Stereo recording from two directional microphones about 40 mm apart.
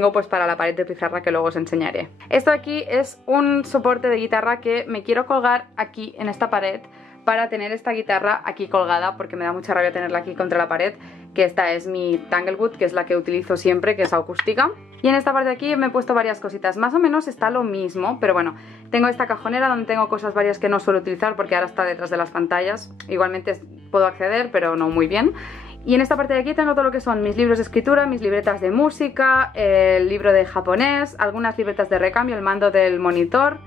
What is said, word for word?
tengo pues para la pared de pizarra que luego os enseñaré. Esto aquí es un soporte de guitarra que me quiero colgar aquí en esta pared para tener esta guitarra aquí colgada, porque me da mucha rabia tenerla aquí contra la pared, que esta es mi Tanglewood, que es la que utilizo siempre, que es acústica. Y en esta parte de aquí me he puesto varias cositas, más o menos está lo mismo, pero bueno, tengo esta cajonera donde tengo cosas varias que no suelo utilizar porque ahora está detrás de las pantallas, igualmente puedo acceder, pero no muy bien. Y en esta parte de aquí tengo todo lo que son mis libros de escritura, mis libretas de música, el libro de japonés, algunas libretas de recambio, el mando del monitor,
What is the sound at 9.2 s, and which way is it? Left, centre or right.
A woman's voice, centre.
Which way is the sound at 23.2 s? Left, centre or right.
Centre.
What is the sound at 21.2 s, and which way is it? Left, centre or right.
Speech, centre.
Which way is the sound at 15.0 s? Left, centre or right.
Centre.